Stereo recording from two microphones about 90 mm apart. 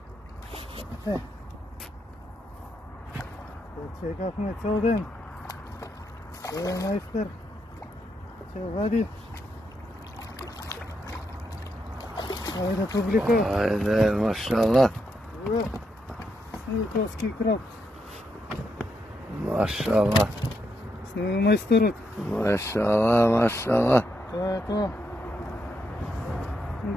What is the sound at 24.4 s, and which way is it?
Speech, 45° left (ahead or behind).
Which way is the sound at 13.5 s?
Centre (ahead or behind).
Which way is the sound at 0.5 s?
90° right.